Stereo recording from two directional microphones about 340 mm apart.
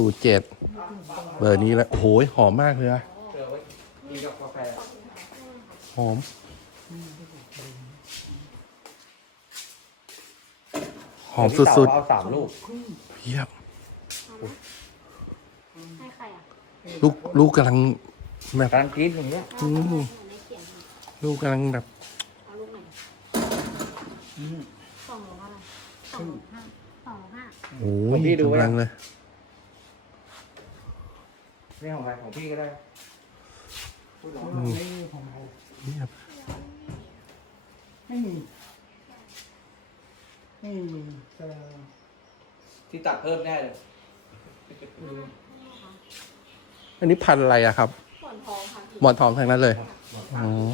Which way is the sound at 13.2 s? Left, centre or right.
Centre.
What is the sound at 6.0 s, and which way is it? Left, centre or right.
Speech, left.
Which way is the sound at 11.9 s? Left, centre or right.
Left.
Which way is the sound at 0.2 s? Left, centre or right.
Centre.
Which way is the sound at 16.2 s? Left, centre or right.
Centre.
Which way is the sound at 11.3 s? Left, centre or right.
Centre.